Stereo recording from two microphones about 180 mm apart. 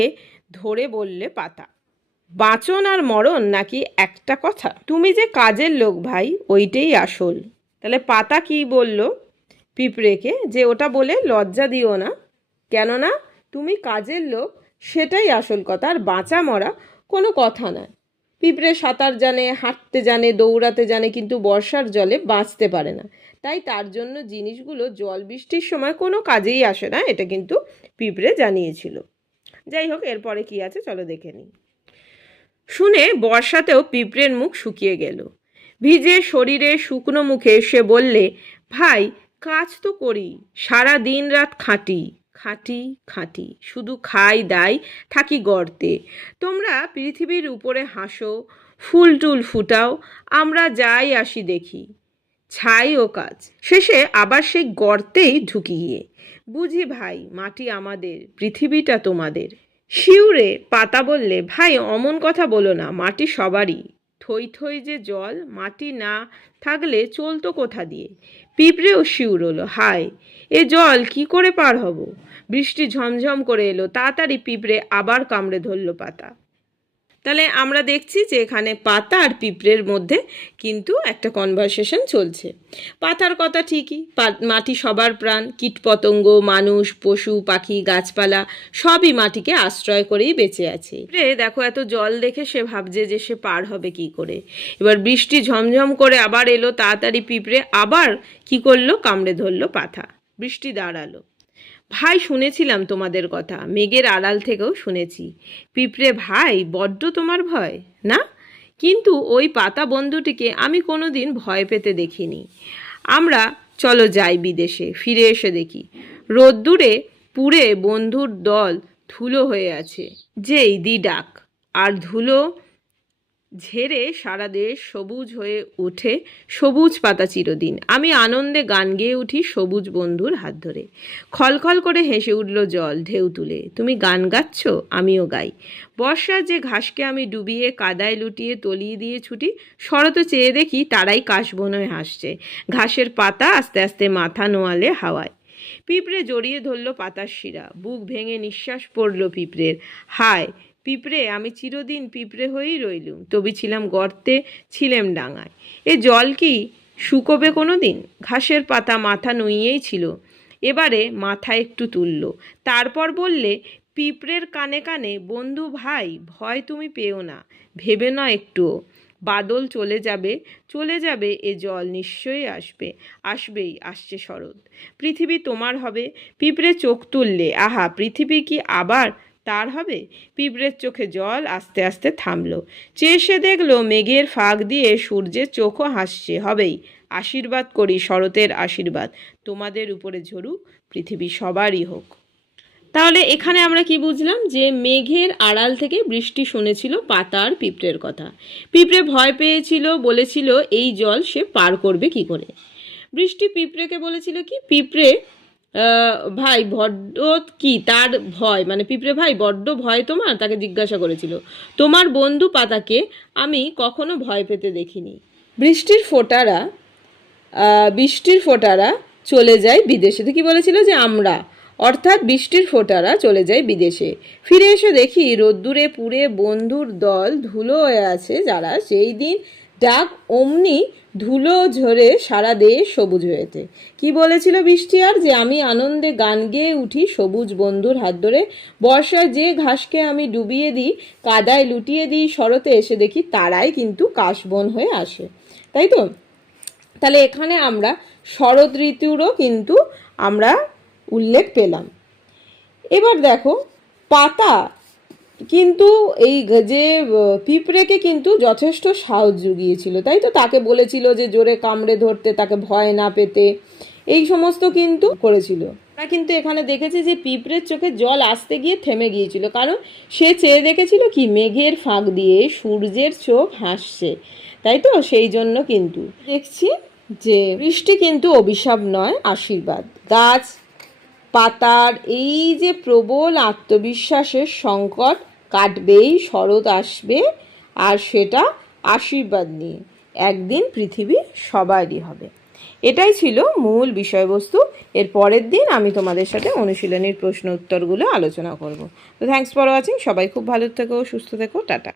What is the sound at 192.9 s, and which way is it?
A woman's voice, 15° left (ahead or behind).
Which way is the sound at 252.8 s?
25° left (ahead or behind).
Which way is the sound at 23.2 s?
20° left (ahead or behind).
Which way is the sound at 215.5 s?
25° left (ahead or behind).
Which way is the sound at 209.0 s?
30° left (ahead or behind).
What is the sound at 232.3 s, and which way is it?
A woman's voice, 25° left (ahead or behind).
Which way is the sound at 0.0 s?
Centre (ahead or behind).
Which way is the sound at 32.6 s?
Centre (ahead or behind).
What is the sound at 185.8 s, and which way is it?
Speech, 15° left (ahead or behind).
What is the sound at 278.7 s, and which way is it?
Speech, 20° left (ahead or behind).